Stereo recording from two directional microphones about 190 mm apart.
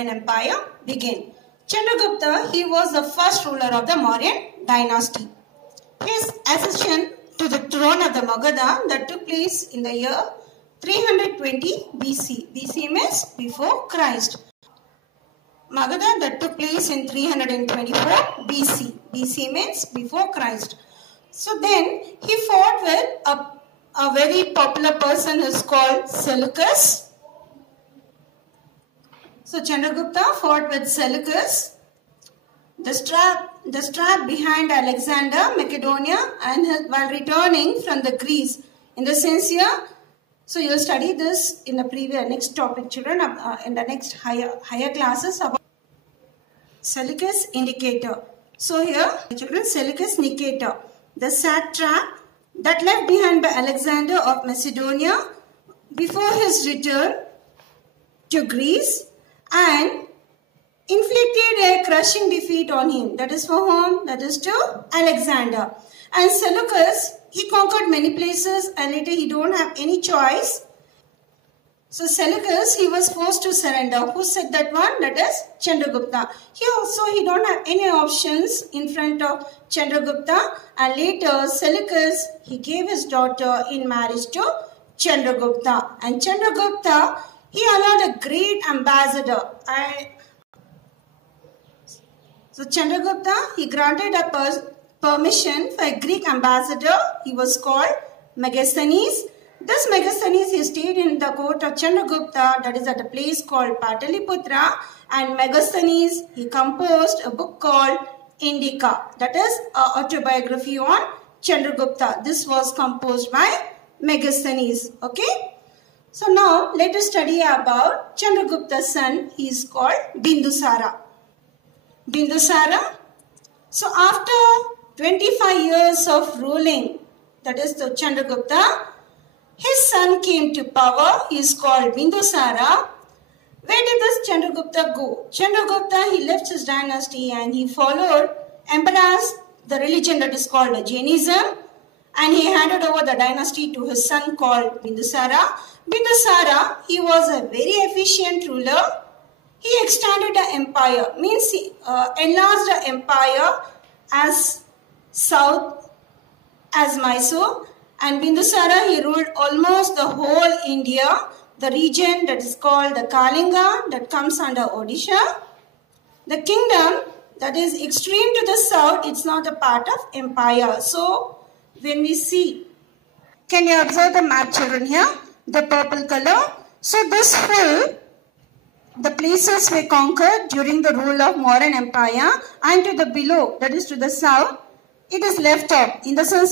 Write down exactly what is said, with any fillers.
empire began. Chandragupta, he was the first ruler of the Mauryan dynasty. His accession to the throne of the Magadha that took place in the year three hundred twenty B C. B C means before Christ. Magadha that took place in three hundred twenty-four B C. B C means before Christ. So then he fought with a, a very popular person who is called Seleucus. So Chandragupta fought with Seleucus. The strap, the strap behind Alexander, Macedonia, and his, while returning from the Greece. In the sense here, so you will study this in the previous next topic, children, uh, in the next higher higher classes about Seleucus Nicator. So here, children, Seleucus Nicator, the satrap that left behind by Alexander of Macedonia before his return to Greece, and inflicted a crushing defeat on him. That is for whom? That is to Alexander. And Seleucus, he conquered many places and later he don't have any choice. So Seleucus, he was forced to surrender. Who said that one? That is Chandragupta. He also, he don't have any options in front of Chandragupta. And later Seleucus, he gave his daughter in marriage to Chandragupta. And Chandragupta, he allowed a great ambassador. And so Chandragupta, he granted a per permission for a Greek ambassador. He was called Megasthenes. This Megasthenes, he stayed in the court of Chandragupta, that is at a place called Pataliputra. And Megasthenes, he composed a book called Indica. That is an autobiography on Chandragupta. This was composed by Megasthenes. Okay. So now let us study about Chandragupta's son. He is called Bindusara. Bindusara. So after twenty-five years of ruling, that is the Chandragupta, his son came to power. He is called Bindusara. Where did this Chandragupta go? Chandragupta, he left his dynasty and he followed emperors, the religion that is called Jainism, and he handed over the dynasty to his son called Bindusara. Bindusara, he was a very efficient ruler. He extended the empire, means he uh, enlarged the empire as south as Mysore. And Bindusara, he ruled almost the whole India, the region that is called the Kalinga, that comes under Odisha. The kingdom that is extreme to the south, it's not a part of empire. So when we see, can you observe the map, children, here? The purple color. So this full, the places were conquered during the rule of Mauryan Empire, and to the below, that is to the south, it is left off. In the sense,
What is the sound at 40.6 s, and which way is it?
A woman's voice, 50° left (ahead or behind).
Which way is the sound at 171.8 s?
60° left (ahead or behind).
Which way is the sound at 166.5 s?
60° left (ahead or behind).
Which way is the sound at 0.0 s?
55° left (ahead or behind).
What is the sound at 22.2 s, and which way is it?
A woman's voice, 55° left (ahead or behind).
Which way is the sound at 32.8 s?
55° left (ahead or behind).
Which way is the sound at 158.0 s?
60° left (ahead or behind).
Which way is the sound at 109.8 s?
55° left (ahead or behind).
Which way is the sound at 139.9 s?
60° left (ahead or behind).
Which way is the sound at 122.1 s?
60° left (ahead or behind).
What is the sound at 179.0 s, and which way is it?
A woman's voice, 40° left (ahead or behind).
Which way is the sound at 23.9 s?
55° left (ahead or behind).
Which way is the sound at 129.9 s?
60° left (ahead or behind).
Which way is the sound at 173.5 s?
40° left (ahead or behind).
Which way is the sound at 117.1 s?
55° left (ahead or behind).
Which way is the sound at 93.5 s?
50° left (ahead or behind).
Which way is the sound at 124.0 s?
60° left (ahead or behind).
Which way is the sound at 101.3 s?
55° left (ahead or behind).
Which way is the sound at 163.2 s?
60° left (ahead or behind).